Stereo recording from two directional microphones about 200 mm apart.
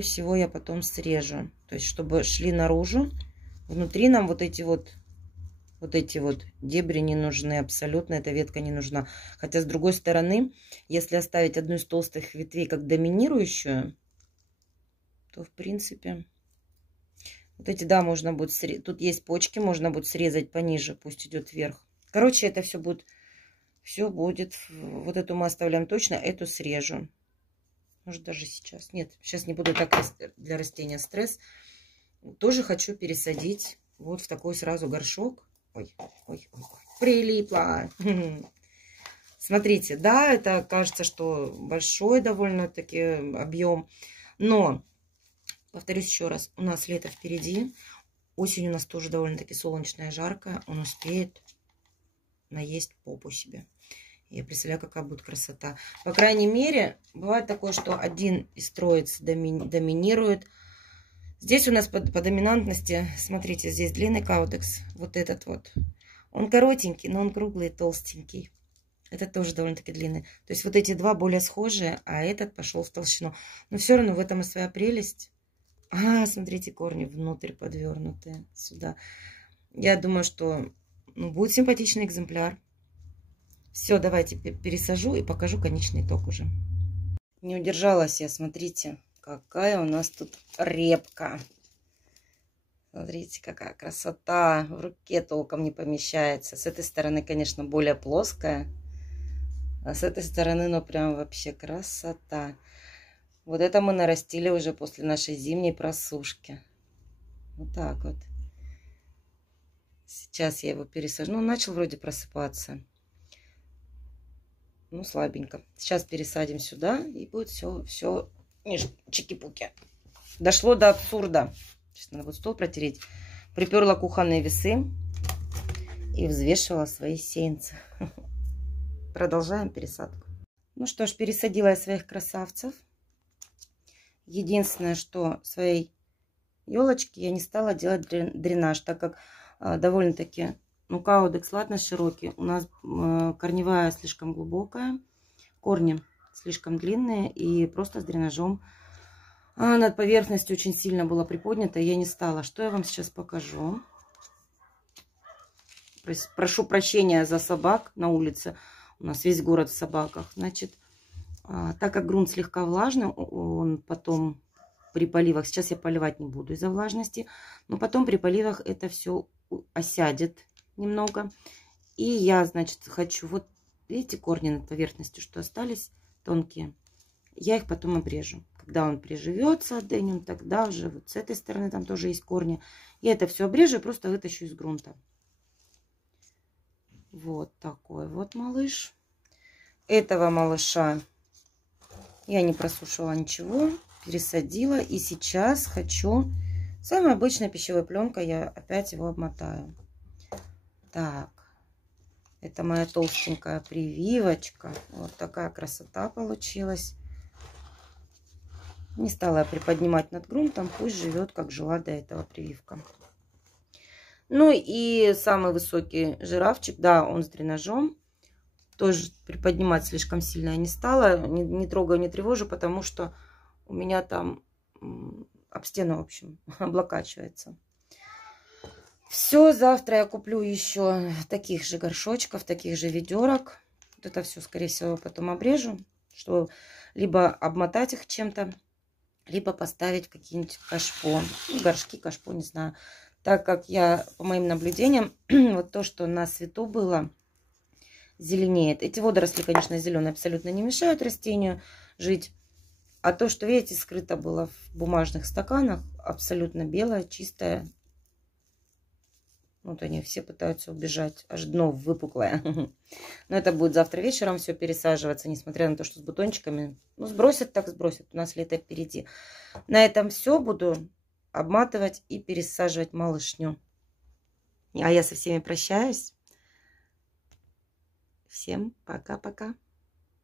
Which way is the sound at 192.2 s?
Centre (ahead or behind).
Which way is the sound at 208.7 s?
Centre (ahead or behind).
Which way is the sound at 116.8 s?
Centre (ahead or behind).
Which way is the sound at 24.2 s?
35° right (ahead or behind).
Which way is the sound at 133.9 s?
Centre (ahead or behind).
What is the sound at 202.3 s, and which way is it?
Speech, centre (ahead or behind).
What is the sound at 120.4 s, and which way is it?
Speech, 5° right (ahead or behind).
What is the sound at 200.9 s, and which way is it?
Speech, centre (ahead or behind).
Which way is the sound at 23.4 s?
35° right (ahead or behind).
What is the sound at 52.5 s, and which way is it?
Speech, 45° right (ahead or behind).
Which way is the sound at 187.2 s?
Centre (ahead or behind).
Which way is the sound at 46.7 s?
40° right (ahead or behind).